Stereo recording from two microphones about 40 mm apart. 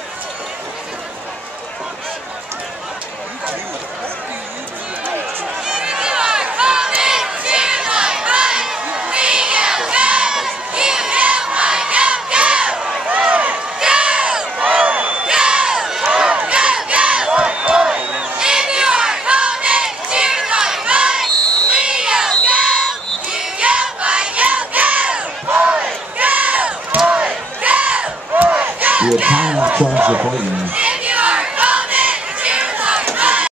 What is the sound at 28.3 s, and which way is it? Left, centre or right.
Crowd, right.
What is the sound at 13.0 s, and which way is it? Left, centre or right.
Run, right.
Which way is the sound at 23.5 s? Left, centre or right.
Right.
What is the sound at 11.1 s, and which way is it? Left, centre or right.
Crowd, right.